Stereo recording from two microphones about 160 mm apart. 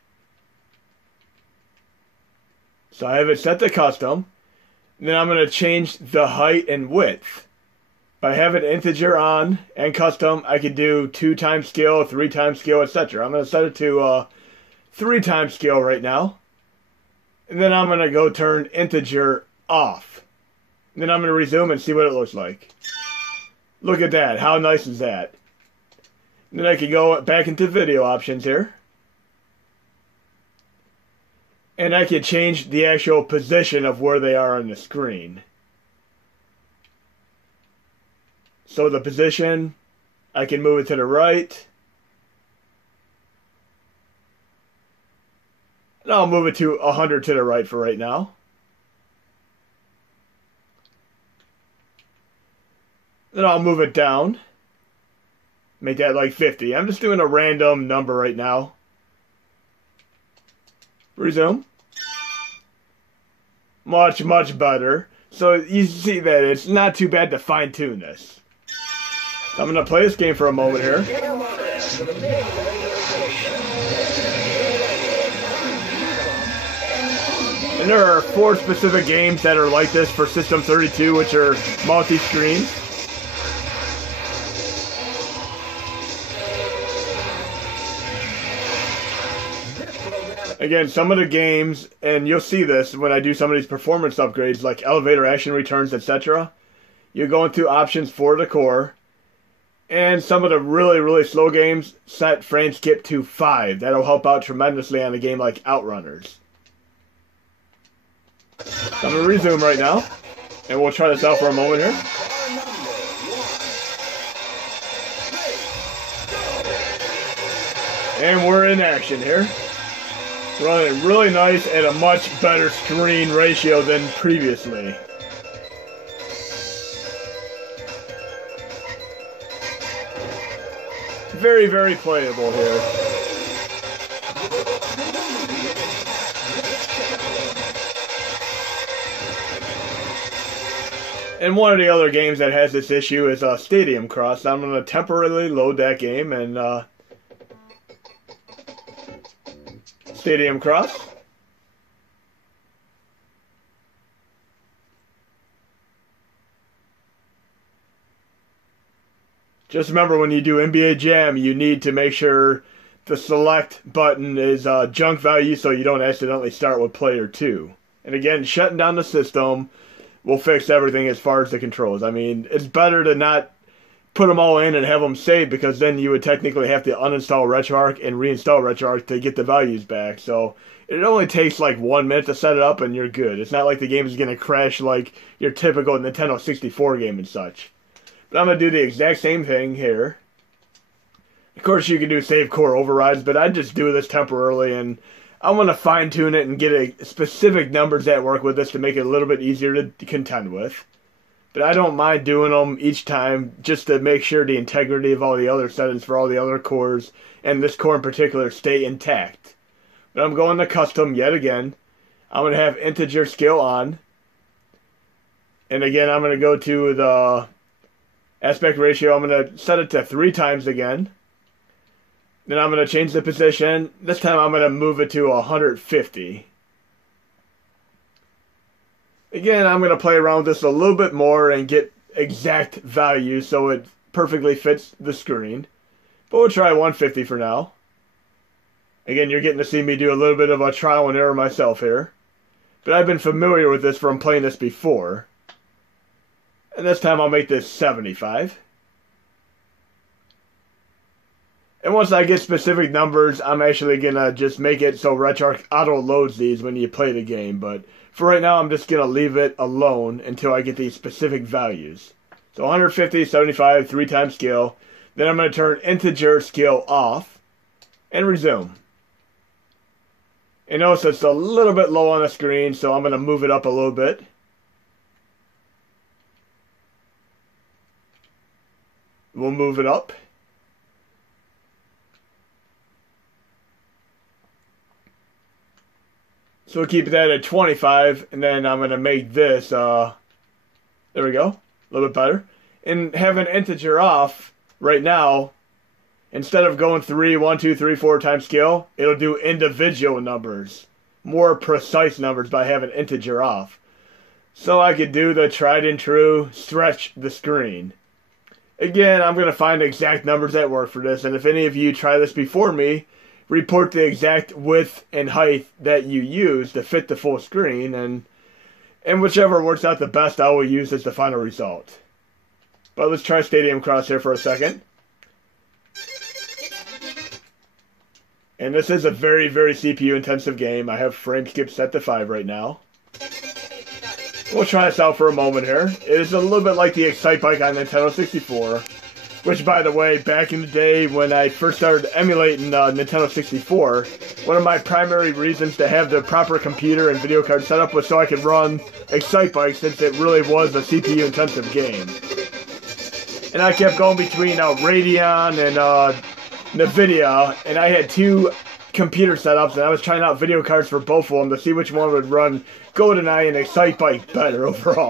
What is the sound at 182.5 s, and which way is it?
Speech, 35° right (ahead or behind).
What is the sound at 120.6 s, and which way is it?
Speech, 45° right (ahead or behind).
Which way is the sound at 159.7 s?
45° right (ahead or behind).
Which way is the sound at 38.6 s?
40° right (ahead or behind).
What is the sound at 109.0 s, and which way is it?
Speech, 45° right (ahead or behind).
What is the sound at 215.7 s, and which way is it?
Speech, 35° right (ahead or behind).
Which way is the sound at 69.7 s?
40° right (ahead or behind).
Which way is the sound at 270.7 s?
40° right (ahead or behind).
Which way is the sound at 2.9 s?
40° right (ahead or behind).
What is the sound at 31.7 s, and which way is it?
Speech, 40° right (ahead or behind).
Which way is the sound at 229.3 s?
35° right (ahead or behind).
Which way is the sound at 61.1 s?
40° right (ahead or behind).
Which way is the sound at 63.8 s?
40° right (ahead or behind).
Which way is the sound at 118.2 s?
45° right (ahead or behind).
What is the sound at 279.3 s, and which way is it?
Speech, 40° right (ahead or behind).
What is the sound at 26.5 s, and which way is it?
Speech, 40° right (ahead or behind).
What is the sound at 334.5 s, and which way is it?
A man's voice, 40° right (ahead or behind).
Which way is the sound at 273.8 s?
40° right (ahead or behind).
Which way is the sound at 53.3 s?
40° right (ahead or behind).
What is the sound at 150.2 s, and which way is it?
Speech, 45° right (ahead or behind).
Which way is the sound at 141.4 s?
40° right (ahead or behind).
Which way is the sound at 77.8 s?
35° right (ahead or behind).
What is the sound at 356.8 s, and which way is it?
Rub, 35° right (ahead or behind).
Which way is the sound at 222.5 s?
40° right (ahead or behind).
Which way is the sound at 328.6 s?
45° right (ahead or behind).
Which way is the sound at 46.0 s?
40° right (ahead or behind).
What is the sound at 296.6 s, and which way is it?
Speech, 35° right (ahead or behind).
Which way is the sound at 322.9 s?
40° right (ahead or behind).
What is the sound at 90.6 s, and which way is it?
Speech, 40° right (ahead or behind).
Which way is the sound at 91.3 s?
35° right (ahead or behind).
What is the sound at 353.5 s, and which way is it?
Speech, 25° right (ahead or behind).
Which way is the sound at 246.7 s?
40° right (ahead or behind).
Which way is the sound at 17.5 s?
40° right (ahead or behind).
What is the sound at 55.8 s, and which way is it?
Speech, 40° right (ahead or behind).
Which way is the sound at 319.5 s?
35° right (ahead or behind).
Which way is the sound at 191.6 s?
40° right (ahead or behind).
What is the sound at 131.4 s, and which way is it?
Speech, 45° right (ahead or behind).